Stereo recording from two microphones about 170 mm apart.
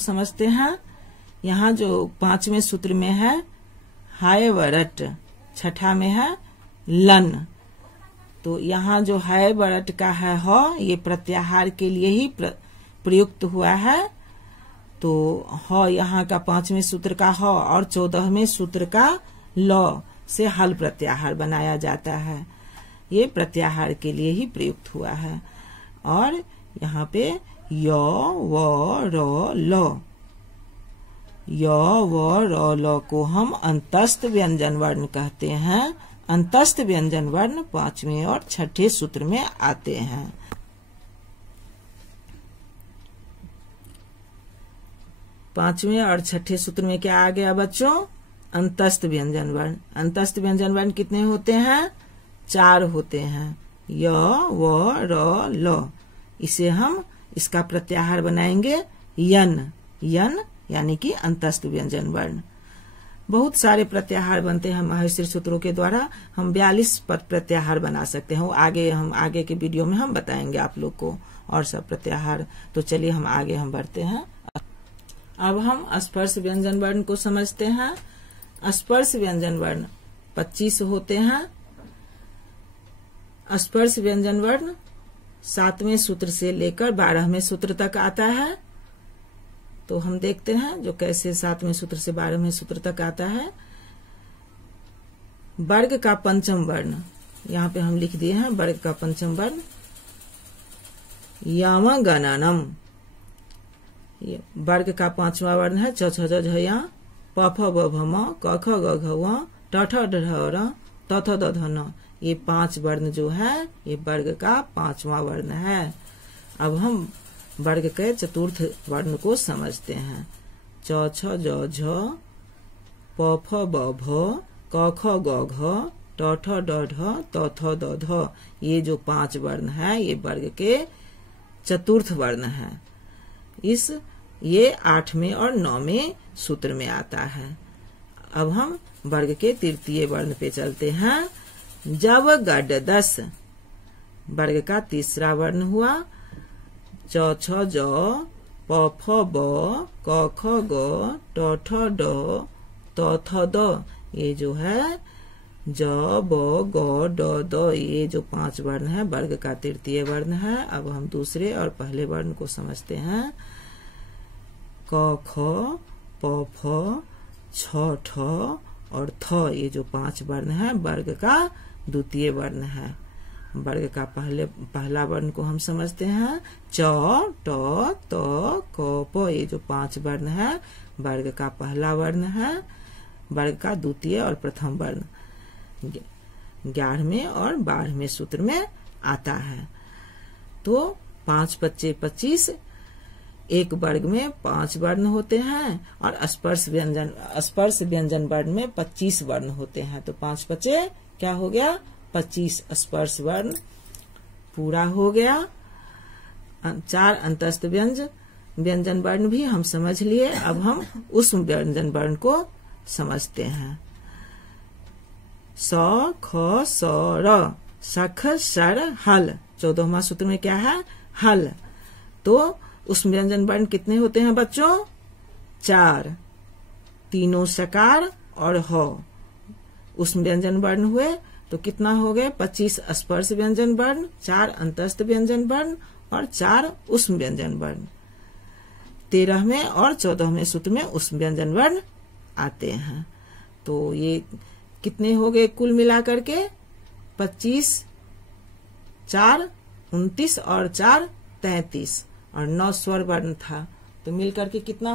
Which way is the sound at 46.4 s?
55° left (ahead or behind).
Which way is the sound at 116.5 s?
60° left (ahead or behind).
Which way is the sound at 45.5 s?
55° left (ahead or behind).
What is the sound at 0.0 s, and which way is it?
Speech, 45° left (ahead or behind).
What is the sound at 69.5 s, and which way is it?
Speech, 55° left (ahead or behind).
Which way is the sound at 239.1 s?
55° left (ahead or behind).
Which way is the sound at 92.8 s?
55° left (ahead or behind).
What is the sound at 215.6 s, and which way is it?
Speech, 55° left (ahead or behind).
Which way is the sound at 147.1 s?
60° left (ahead or behind).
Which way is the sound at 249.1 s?
55° left (ahead or behind).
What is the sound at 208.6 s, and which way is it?
Speech, 55° left (ahead or behind).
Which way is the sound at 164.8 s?
60° left (ahead or behind).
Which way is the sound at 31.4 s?
45° left (ahead or behind).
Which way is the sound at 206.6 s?
50° left (ahead or behind).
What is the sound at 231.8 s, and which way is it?
Speech, 55° left (ahead or behind).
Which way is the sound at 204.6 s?
40° left (ahead or behind).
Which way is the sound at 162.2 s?
55° left (ahead or behind).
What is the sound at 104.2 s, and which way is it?
Speech, 60° left (ahead or behind).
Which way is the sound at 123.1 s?
55° left (ahead or behind).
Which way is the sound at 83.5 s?
60° left (ahead or behind).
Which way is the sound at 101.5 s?
55° left (ahead or behind).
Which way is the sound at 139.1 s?
55° left (ahead or behind).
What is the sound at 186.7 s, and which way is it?
Speech, 55° left (ahead or behind).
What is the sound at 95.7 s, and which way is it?
Speech, 55° left (ahead or behind).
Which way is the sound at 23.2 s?
45° left (ahead or behind).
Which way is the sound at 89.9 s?
60° left (ahead or behind).